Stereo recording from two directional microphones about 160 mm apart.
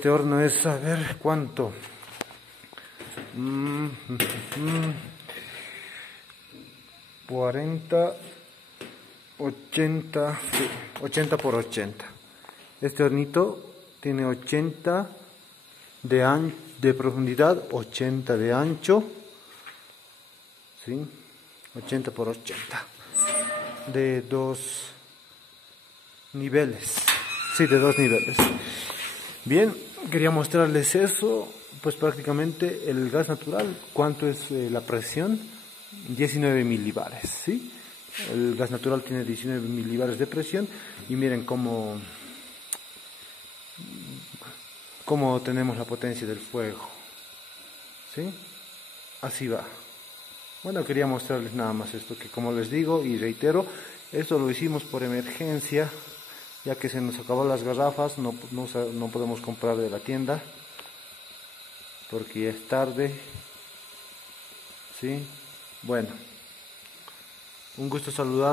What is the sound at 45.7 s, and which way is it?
Speech, 5° left (ahead or behind).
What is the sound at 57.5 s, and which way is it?
Speech, 10° left (ahead or behind).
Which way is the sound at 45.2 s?
5° left (ahead or behind).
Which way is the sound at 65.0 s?
5° left (ahead or behind).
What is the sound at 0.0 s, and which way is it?
A man's voice, 15° right (ahead or behind).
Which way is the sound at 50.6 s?
10° left (ahead or behind).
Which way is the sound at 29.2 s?
15° right (ahead or behind).